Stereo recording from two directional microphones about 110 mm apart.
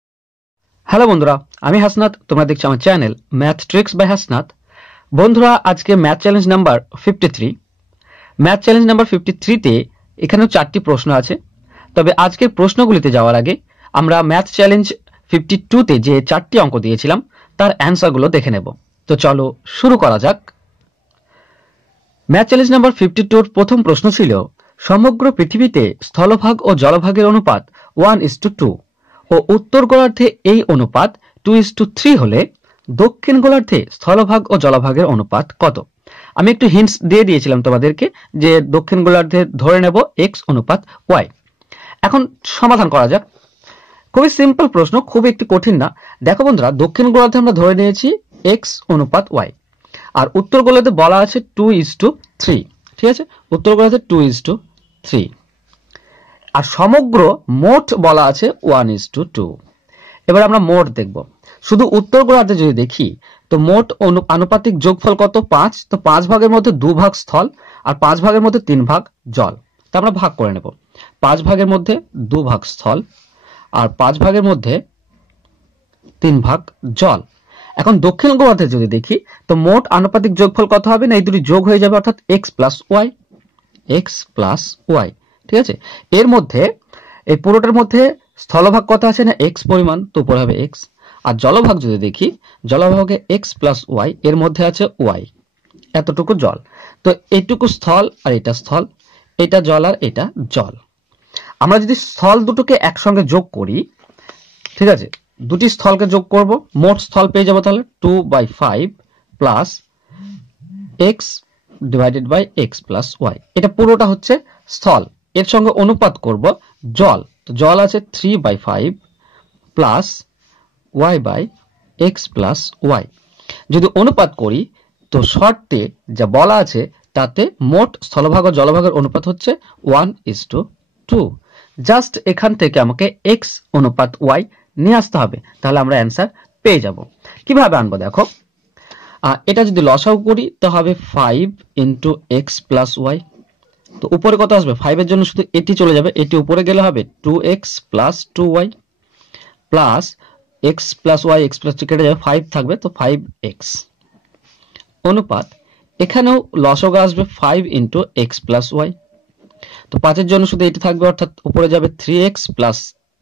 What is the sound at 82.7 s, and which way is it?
Speech, 50° right (ahead or behind).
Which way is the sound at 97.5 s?
70° right (ahead or behind).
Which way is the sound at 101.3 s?
30° right (ahead or behind).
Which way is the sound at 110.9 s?
50° right (ahead or behind).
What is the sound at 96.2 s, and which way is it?
Speech, 20° right (ahead or behind).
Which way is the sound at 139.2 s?
45° right (ahead or behind).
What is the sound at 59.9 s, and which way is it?
Speech, 25° right (ahead or behind).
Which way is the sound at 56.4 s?
20° right (ahead or behind).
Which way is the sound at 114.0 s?
35° right (ahead or behind).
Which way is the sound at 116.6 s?
50° right (ahead or behind).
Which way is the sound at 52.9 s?
55° right (ahead or behind).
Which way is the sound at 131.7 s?
25° right (ahead or behind).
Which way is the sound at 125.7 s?
30° right (ahead or behind).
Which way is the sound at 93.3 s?
55° right (ahead or behind).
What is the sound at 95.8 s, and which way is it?
Speech, 40° right (ahead or behind).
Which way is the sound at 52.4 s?
35° right (ahead or behind).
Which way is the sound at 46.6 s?
45° right (ahead or behind).